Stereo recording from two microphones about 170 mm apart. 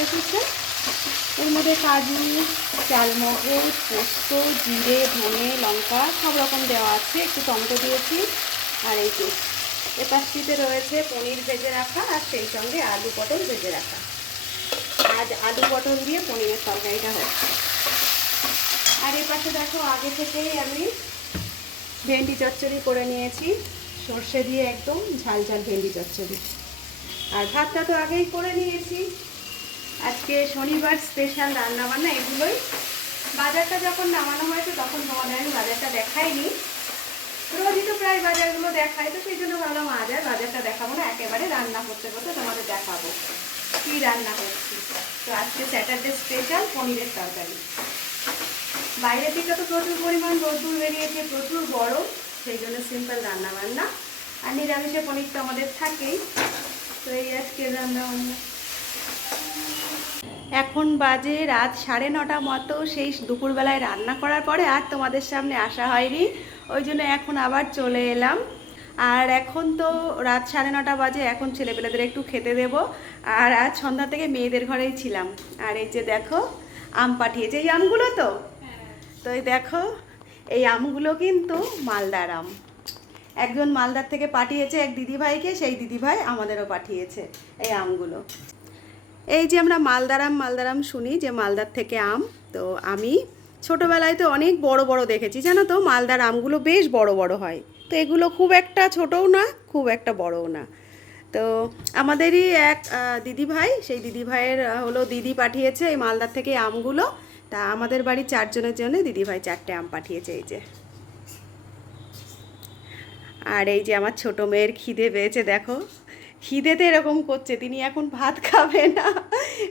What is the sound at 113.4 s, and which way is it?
Speech, centre (ahead or behind).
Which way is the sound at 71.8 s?
5° right (ahead or behind).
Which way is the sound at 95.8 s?
Centre (ahead or behind).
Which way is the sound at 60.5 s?
5° right (ahead or behind).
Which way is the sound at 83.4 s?
15° left (ahead or behind).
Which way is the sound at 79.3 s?
Centre (ahead or behind).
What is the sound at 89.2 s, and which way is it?
A woman's voice, 5° left (ahead or behind).